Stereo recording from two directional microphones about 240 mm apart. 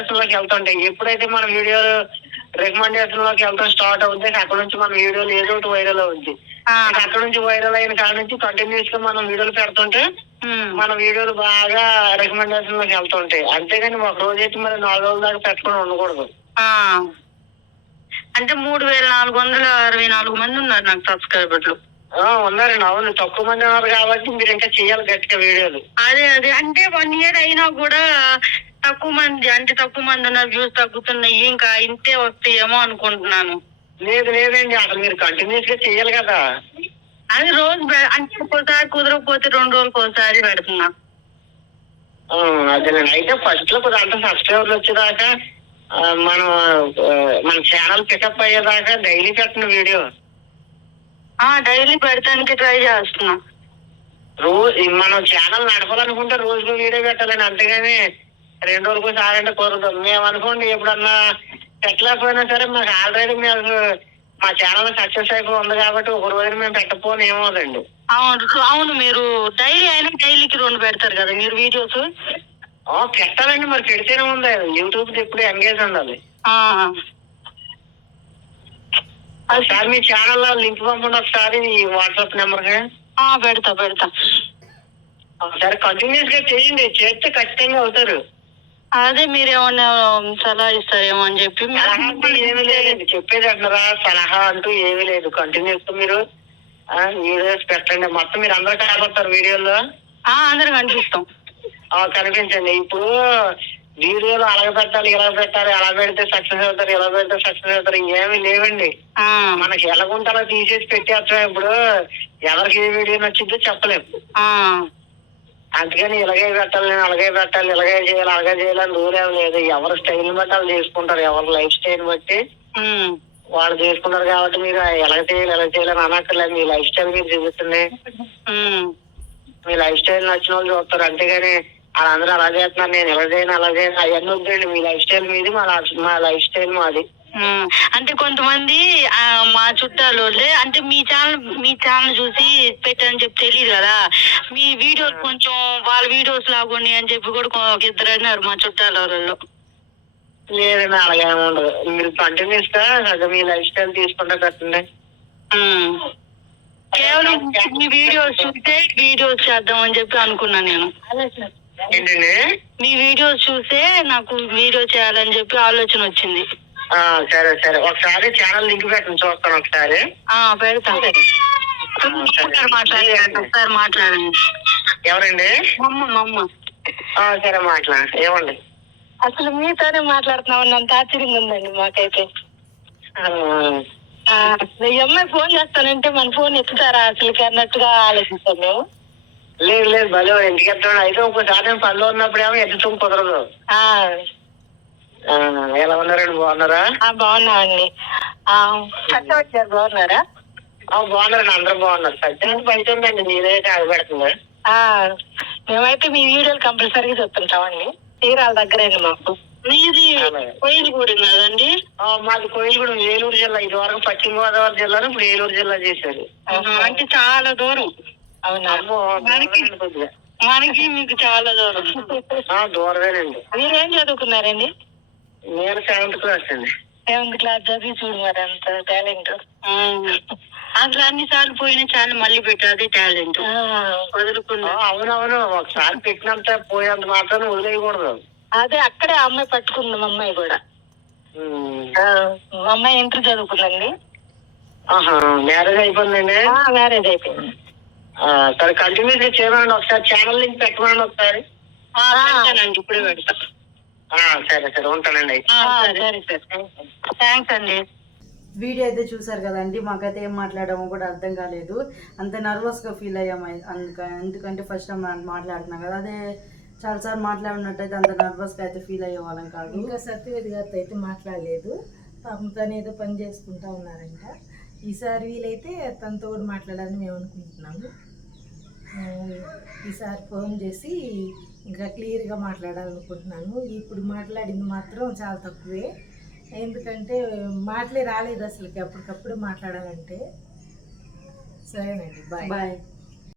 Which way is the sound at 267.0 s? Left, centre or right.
Centre.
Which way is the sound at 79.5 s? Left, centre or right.
Left.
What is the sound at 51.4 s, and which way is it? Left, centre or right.
A man's voice, left.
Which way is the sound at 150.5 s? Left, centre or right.
Left.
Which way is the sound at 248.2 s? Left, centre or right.
Left.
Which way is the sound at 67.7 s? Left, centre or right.
Left.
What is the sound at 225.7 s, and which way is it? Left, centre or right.
Speech, left.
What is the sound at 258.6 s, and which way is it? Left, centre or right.
A woman's voice, centre.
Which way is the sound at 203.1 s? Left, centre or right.
Left.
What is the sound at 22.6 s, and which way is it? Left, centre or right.
A man's voice, left.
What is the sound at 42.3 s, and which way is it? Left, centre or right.
A man's voice, left.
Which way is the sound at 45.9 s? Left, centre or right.
Left.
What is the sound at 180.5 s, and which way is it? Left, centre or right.
Speech, left.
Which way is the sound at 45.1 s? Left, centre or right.
Left.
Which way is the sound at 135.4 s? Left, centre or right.
Left.